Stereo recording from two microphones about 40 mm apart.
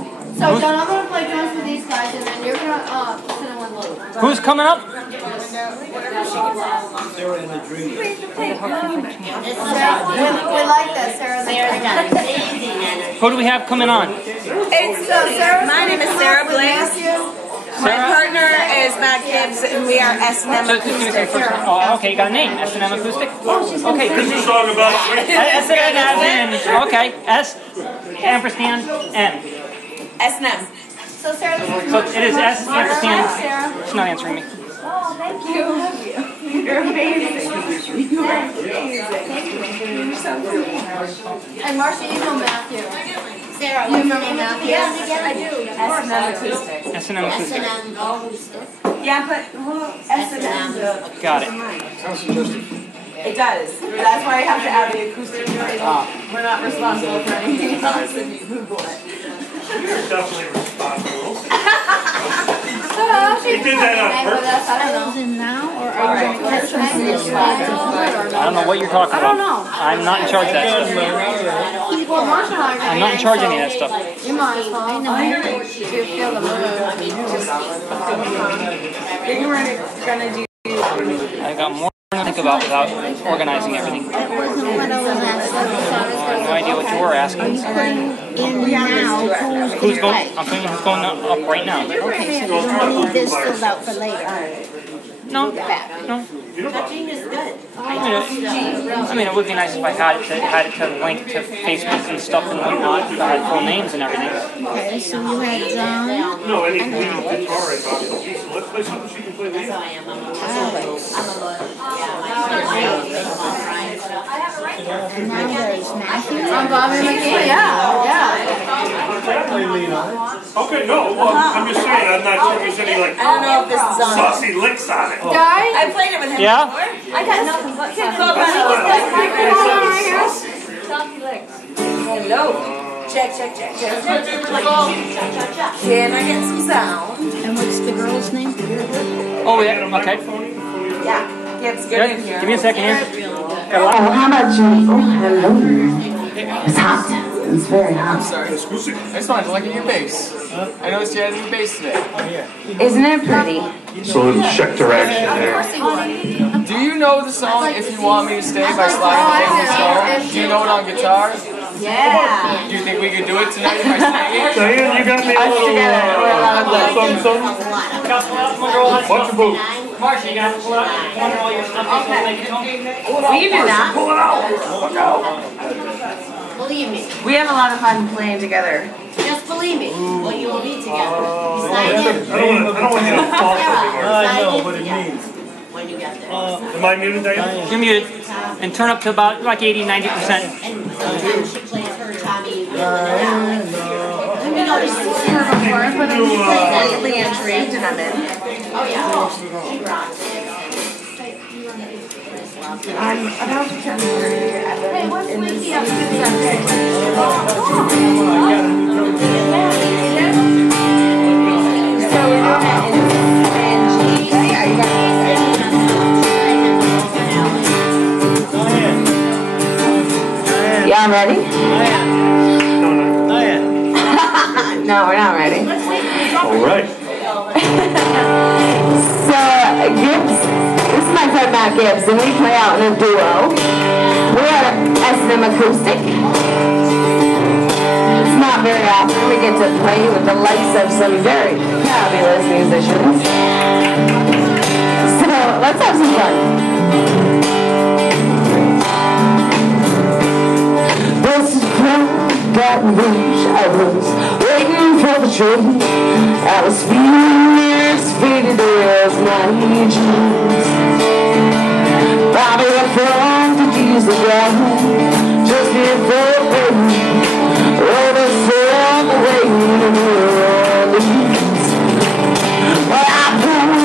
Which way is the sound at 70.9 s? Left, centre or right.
Centre.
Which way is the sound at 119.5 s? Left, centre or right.
Centre.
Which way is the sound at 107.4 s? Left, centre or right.
Left.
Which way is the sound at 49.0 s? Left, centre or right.
Right.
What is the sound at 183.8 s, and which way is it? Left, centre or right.
Chatter, centre.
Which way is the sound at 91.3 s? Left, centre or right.
Centre.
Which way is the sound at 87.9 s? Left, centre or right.
Left.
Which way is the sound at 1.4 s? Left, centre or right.
Right.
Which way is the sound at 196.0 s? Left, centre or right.
Right.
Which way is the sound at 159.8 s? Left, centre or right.
Right.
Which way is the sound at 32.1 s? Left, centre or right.
Right.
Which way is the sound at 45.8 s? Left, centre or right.
Right.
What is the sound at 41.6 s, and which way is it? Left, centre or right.
A woman's voice, right.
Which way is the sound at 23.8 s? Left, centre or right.
Left.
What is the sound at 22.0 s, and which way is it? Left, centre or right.
Speech, left.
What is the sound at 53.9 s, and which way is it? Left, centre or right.
A woman's voice, right.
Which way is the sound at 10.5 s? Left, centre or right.
Right.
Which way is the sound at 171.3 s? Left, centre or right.
Right.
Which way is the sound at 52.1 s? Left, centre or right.
Right.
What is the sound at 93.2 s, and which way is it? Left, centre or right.
Speech, left.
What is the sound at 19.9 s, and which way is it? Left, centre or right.
A woman's voice, left.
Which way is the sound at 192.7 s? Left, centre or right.
Right.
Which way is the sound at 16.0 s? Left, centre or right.
Left.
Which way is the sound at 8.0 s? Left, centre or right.
Right.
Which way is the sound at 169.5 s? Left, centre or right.
Right.